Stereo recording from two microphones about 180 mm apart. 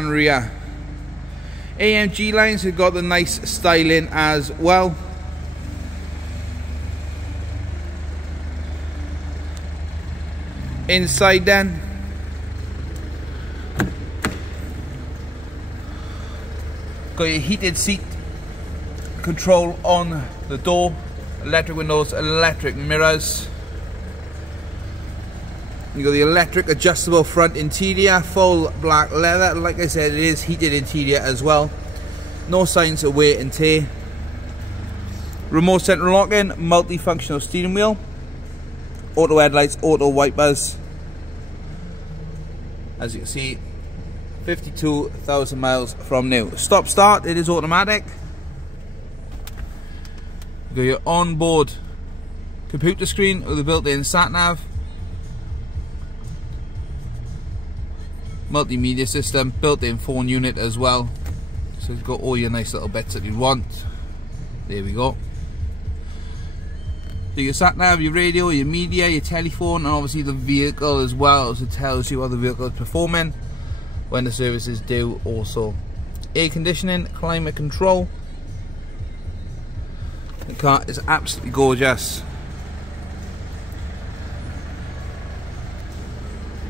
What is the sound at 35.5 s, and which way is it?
Speech, centre (ahead or behind).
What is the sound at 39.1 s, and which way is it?
Speech, 15° left (ahead or behind).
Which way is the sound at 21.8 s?
5° left (ahead or behind).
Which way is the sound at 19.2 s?
10° left (ahead or behind).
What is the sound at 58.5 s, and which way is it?
Speech, 25° left (ahead or behind).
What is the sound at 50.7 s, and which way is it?
Speech, 25° left (ahead or behind).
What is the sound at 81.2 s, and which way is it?
Speech, centre (ahead or behind).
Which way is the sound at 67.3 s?
30° left (ahead or behind).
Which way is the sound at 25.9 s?
15° right (ahead or behind).